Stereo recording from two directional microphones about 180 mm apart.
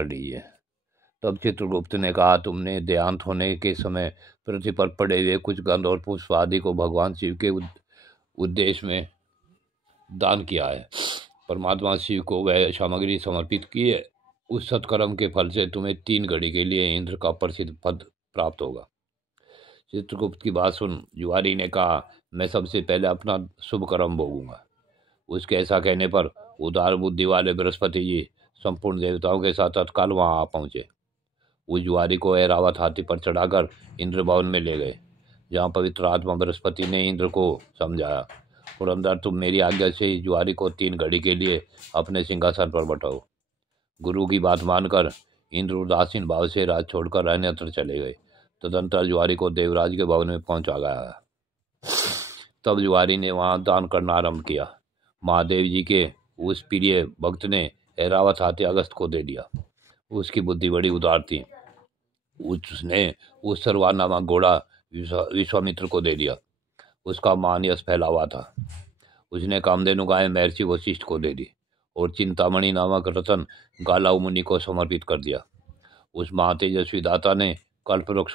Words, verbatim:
रही है। तब चित्रगुप्त ने कहा, तुमने देहांत होने के समय पृथ्वी पर पड़े हुए कुछ गंध और पुष्प आदि को भगवान शिव के उद्देश्य में दान किया है। परमात्मा शिव को वह सामग्री समर्पित की है। उस सत्कर्म के फल से तुम्हें तीन घड़ी के लिए इंद्र का प्रसिद्ध पद प्राप्त होगा। चित्रगुप्त की बात सुन जुआरी ने कहा, मैं सबसे पहले अपना शुभ कर्म भोगूंगा। उसके ऐसा कहने पर उदार बुद्धि वाले बृहस्पति जी संपूर्ण देवताओं के साथ तत्काल वहां आ पहुंचे। उस जुआरी को ऐरावत हाथी पर चढ़ाकर इंद्र भवन में ले गए, जहां पवित्र आत्मा बृहस्पति ने इंद्र को समझाया, पुरंदर तुम मेरी आज्ञा से ही जुआरी को तीन घड़ी के लिए अपने सिंहासन पर बैठाओ। गुरु की बात मानकर इंद्र उदासीन भाव से राज छोड़कर अन्यत्र चले गए। तदंतर जुआरी को देवराज के भवन में पहुंचा गया। तब जुआरी ने वहां दान करना आरंभ किया। महादेव जी के उस प्रिय भक्त ने ऐरावत हाथी अगस्त को दे दिया। उसकी बुद्धि बड़ी उदार थी। उसने उस सर्वा नामक घोड़ा विश्वामित्र को दे दिया। उसका मान यश फैला हुआ था। उसने कामधेनु गाय महर्षि वशिष्ठ को दे दी और चिंतामणि नामक रतन गालाव मुनि को समर्पित कर दिया। उस महातेजस्वी दाता ने कल्पवृक्ष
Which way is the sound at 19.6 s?
30° right (ahead or behind).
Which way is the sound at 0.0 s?
15° right (ahead or behind).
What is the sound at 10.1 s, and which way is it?
Speech, 35° right (ahead or behind).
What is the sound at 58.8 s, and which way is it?
Speech, 30° right (ahead or behind).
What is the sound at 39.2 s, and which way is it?
Speech, 25° right (ahead or behind).